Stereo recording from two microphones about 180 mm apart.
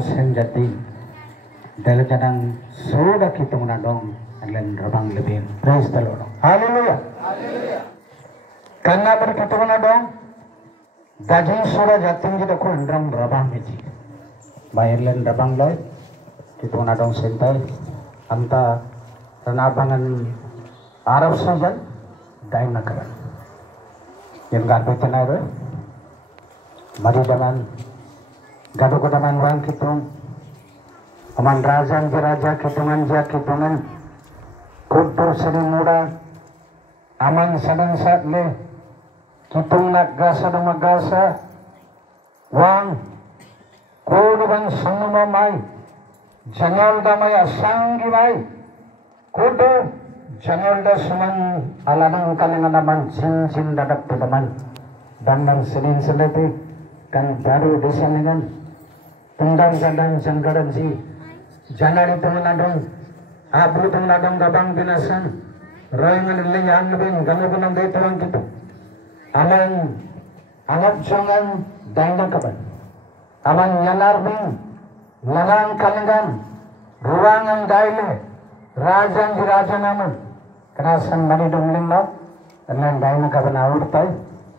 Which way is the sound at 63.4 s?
70° left (ahead or behind).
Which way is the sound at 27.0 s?
25° left (ahead or behind).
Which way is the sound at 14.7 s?
45° left (ahead or behind).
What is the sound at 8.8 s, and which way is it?
A woman's voice, 35° left (ahead or behind).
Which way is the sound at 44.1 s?
30° right (ahead or behind).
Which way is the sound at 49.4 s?
50° right (ahead or behind).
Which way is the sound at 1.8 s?
40° left (ahead or behind).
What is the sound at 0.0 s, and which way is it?
Speech, 45° left (ahead or behind).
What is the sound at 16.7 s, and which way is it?
A woman's voice, 35° left (ahead or behind).